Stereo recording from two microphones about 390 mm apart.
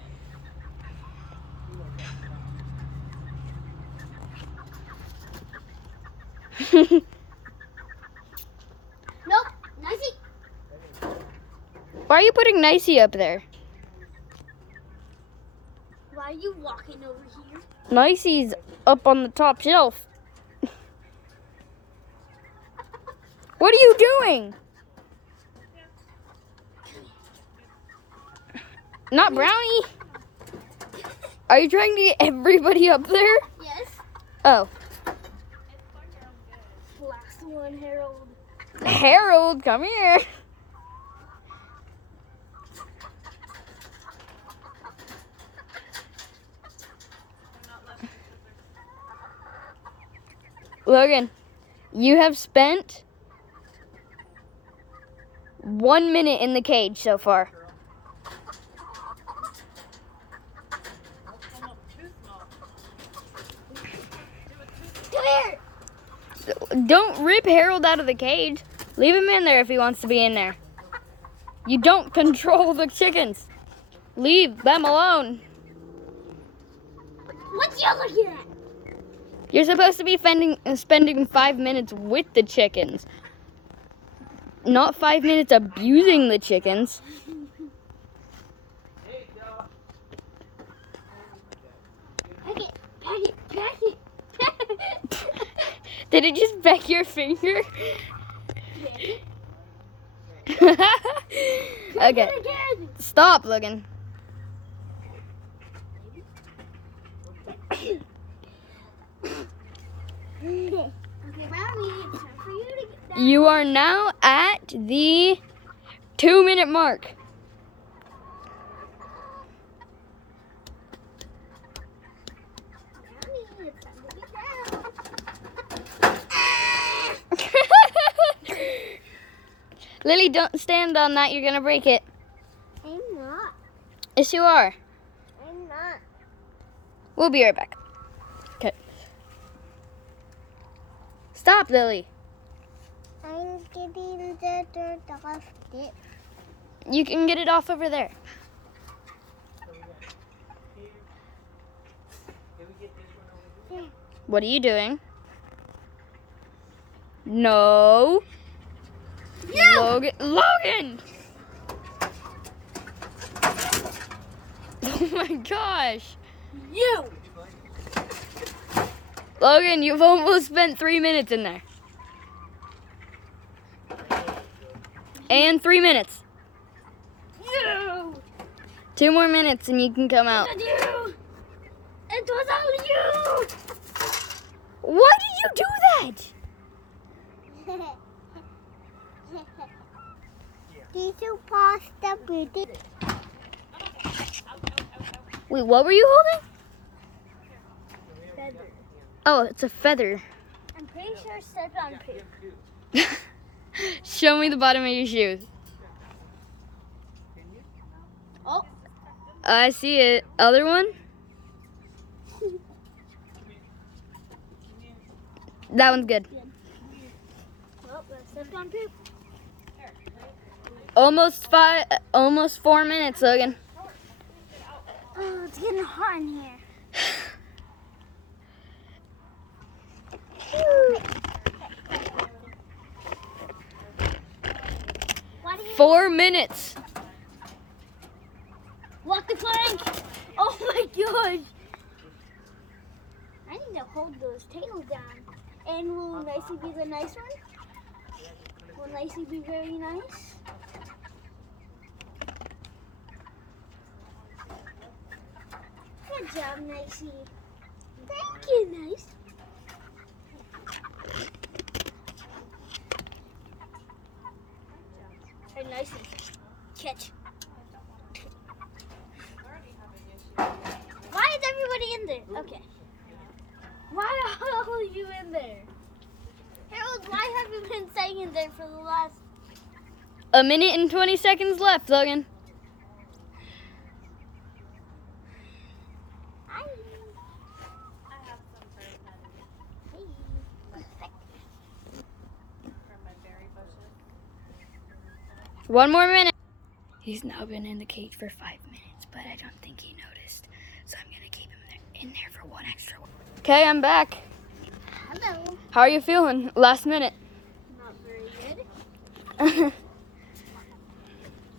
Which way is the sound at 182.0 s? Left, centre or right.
Centre.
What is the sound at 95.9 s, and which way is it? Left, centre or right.
A woman's voice, centre.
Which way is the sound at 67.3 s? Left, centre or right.
Centre.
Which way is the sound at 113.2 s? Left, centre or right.
Centre.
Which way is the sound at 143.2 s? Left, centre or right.
Centre.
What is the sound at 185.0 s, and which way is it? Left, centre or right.
Speech, centre.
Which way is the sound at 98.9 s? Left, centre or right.
Centre.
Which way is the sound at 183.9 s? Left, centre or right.
Centre.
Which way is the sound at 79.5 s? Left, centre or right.
Centre.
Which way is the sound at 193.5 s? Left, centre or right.
Left.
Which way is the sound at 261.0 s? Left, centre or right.
Centre.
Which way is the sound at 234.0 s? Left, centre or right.
Centre.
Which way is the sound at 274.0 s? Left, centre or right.
Centre.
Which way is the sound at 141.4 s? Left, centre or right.
Centre.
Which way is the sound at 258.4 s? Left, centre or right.
Centre.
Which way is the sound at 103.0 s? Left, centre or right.
Centre.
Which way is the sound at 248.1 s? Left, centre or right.
Centre.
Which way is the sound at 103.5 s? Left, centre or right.
Centre.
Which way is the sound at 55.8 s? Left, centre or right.
Centre.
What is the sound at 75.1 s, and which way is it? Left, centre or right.
A woman's voice, centre.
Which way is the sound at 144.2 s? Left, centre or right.
Centre.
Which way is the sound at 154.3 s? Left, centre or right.
Centre.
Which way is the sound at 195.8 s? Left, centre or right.
Centre.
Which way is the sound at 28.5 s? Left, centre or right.
Centre.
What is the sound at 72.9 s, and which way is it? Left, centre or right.
A woman's voice, centre.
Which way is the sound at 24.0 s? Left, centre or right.
Centre.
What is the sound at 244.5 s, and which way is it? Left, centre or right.
A child's voice, centre.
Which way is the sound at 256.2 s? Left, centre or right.
Centre.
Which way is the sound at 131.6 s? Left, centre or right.
Centre.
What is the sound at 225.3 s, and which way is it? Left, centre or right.
Speech, centre.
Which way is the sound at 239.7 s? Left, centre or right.
Centre.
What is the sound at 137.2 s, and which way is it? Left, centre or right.
Speech, centre.